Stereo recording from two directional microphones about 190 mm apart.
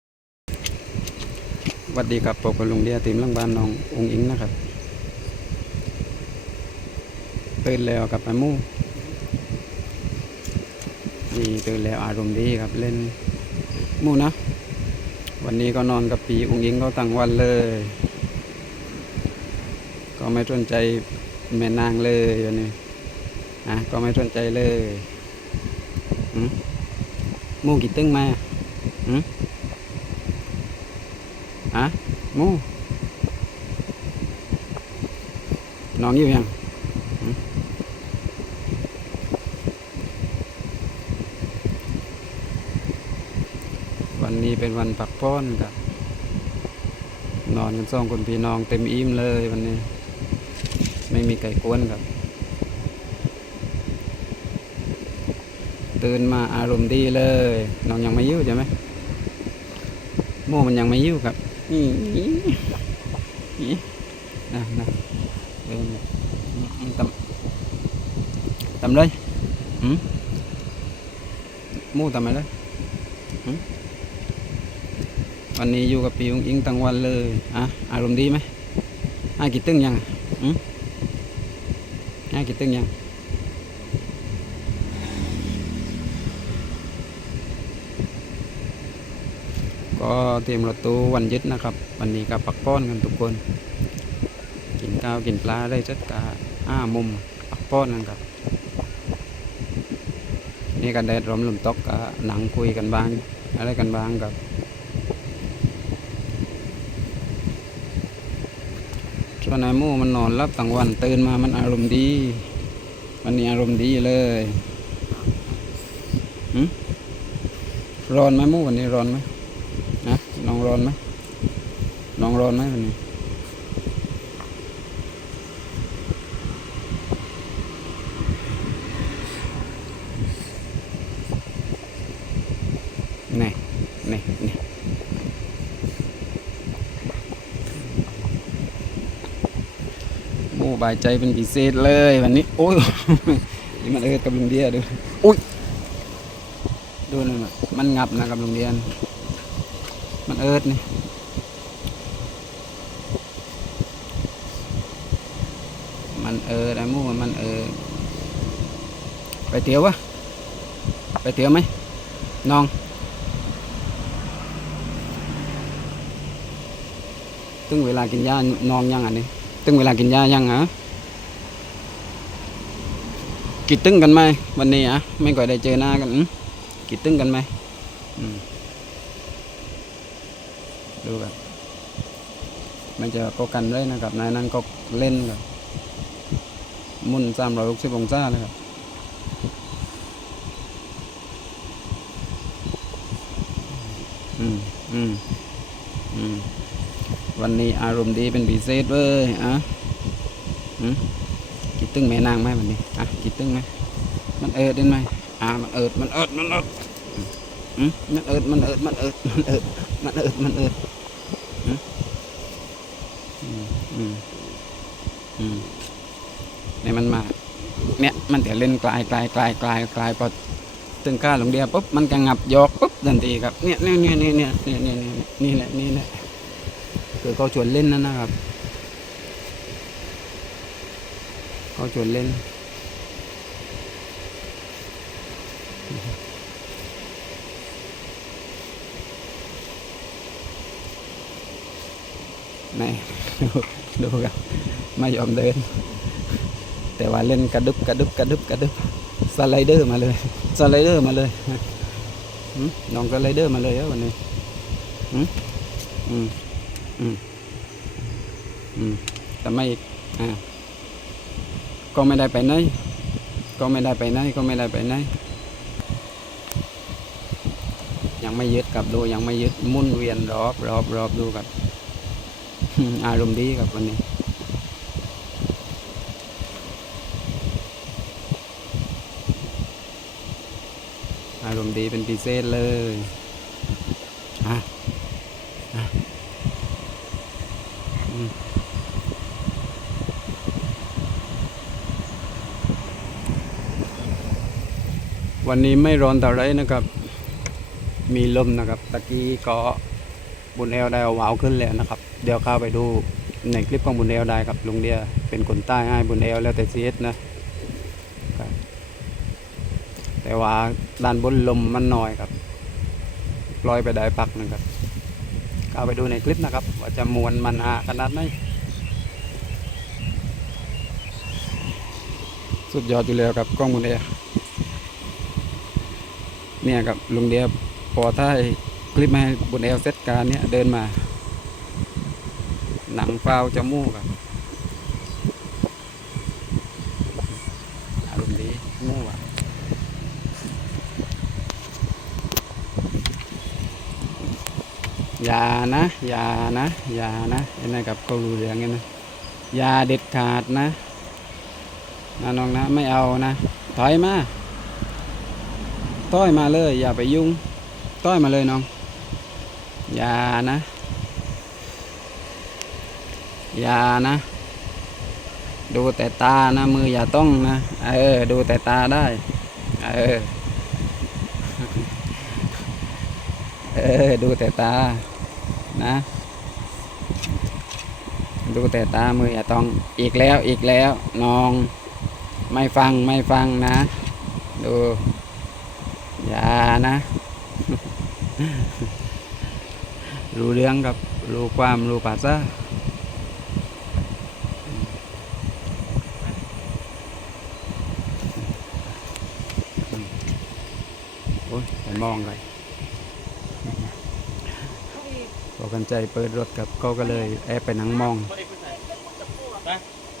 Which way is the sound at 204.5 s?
Centre (ahead or behind).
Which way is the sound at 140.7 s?
5° left (ahead or behind).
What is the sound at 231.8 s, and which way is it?
Speech, 15° left (ahead or behind).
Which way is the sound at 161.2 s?
10° left (ahead or behind).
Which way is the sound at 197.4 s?
10° left (ahead or behind).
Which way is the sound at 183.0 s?
15° left (ahead or behind).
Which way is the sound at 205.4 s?
10° left (ahead or behind).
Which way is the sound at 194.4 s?
15° left (ahead or behind).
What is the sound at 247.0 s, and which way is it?
Speech, 15° left (ahead or behind).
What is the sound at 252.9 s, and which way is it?
Speech, 10° left (ahead or behind).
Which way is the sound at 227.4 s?
15° left (ahead or behind).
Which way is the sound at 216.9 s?
5° left (ahead or behind).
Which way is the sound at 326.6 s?
5° right (ahead or behind).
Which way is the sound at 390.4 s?
5° left (ahead or behind).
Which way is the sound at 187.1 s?
15° left (ahead or behind).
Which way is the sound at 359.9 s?
5° left (ahead or behind).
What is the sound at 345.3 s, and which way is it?
Speech, 10° left (ahead or behind).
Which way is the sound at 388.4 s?
5° left (ahead or behind).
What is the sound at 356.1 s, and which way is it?
Speech, centre (ahead or behind).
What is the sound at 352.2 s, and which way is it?
Speech, 5° left (ahead or behind).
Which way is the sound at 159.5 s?
10° left (ahead or behind).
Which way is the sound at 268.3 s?
10° left (ahead or behind).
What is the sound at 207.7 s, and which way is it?
Speech, 5° left (ahead or behind).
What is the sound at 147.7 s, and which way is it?
Speech, 10° left (ahead or behind).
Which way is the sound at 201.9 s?
10° left (ahead or behind).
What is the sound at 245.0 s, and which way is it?
Speech, 10° left (ahead or behind).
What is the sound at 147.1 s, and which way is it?
Cricket, 10° left (ahead or behind).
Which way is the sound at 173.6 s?
10° left (ahead or behind).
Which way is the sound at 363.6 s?
Centre (ahead or behind).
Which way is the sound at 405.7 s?
10° left (ahead or behind).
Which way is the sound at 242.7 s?
10° left (ahead or behind).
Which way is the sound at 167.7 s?
15° left (ahead or behind).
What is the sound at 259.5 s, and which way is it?
Speech, 5° left (ahead or behind).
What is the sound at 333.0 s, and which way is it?
Speech, centre (ahead or behind).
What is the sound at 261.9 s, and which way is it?
Speech, 10° left (ahead or behind).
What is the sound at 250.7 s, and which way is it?
Speech, 15° left (ahead or behind).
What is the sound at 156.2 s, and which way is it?
Speech, 5° left (ahead or behind).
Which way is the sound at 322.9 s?
Centre (ahead or behind).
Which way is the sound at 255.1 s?
20° left (ahead or behind).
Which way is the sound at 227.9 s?
10° left (ahead or behind).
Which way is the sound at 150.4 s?
10° left (ahead or behind).